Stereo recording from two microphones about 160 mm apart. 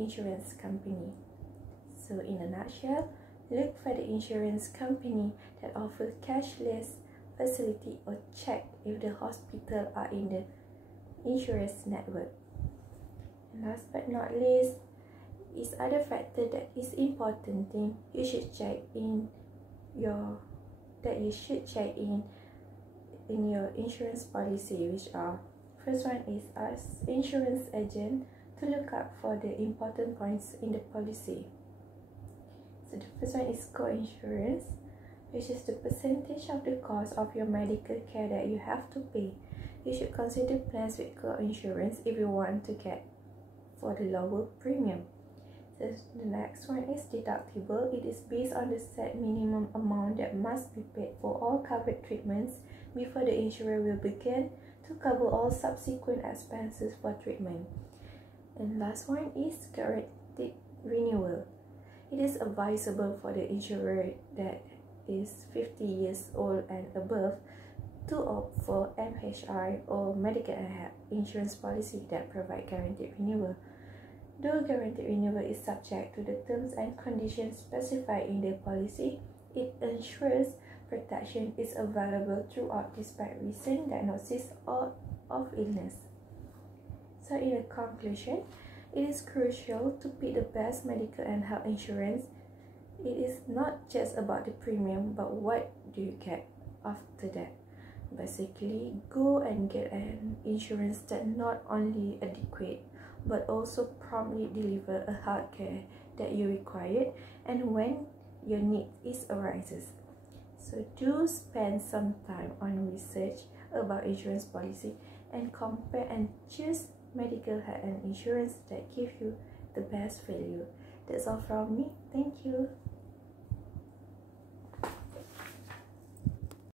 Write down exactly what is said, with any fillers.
insurance company. So in a nutshell, look for the insurance company that offers cashless facility, or check if the hospital are in the insurance network. And last but not least, is other factor that is important thing you should check in your that you should check in in your insurance policy, which are: first one is, as insurance agent, to look up for the important points in the policy. So the first one is co-insurance, which is the percentage of the cost of your medical care that you have to pay. You should consider plans with co-insurance if you want to get for the lower premium. So the next one is deductible. It is based on the set minimum amount that must be paid for all covered treatments before the insurer will begin to cover all subsequent expenses for treatment. And last one is guaranteed renewal. It is advisable for the insurer that is fifty years old and above to opt for M H I or medical insurance policy that provide guaranteed renewal. Though guaranteed renewal is subject to the terms and conditions specified in the policy, it ensures protection is available throughout despite recent diagnosis or of illness. So in a conclusion, it is crucial to pick the best medical and health insurance. It is not just about the premium, but what do you get after that. Basically, go and get an insurance that not only adequate, but also promptly deliver a health care that you require and when your need is arises. So do spend some time on research about insurance policy and compare and choose medical health and insurance that give you the best value. That's all from me. Thank you.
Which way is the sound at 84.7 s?
15° right (ahead or behind).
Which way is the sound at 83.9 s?
15° right (ahead or behind).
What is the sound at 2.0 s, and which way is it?
A woman's voice, 10° right (ahead or behind).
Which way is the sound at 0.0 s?
10° right (ahead or behind).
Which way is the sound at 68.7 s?
15° right (ahead or behind).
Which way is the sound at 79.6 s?
15° right (ahead or behind).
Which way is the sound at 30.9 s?
15° right (ahead or behind).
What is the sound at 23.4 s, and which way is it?
A woman's voice, 15° right (ahead or behind).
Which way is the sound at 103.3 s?
15° right (ahead or behind).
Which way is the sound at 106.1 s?
15° right (ahead or behind).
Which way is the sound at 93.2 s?
10° right (ahead or behind).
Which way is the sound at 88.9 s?
15° right (ahead or behind).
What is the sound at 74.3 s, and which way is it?
Speech, 10° right (ahead or behind).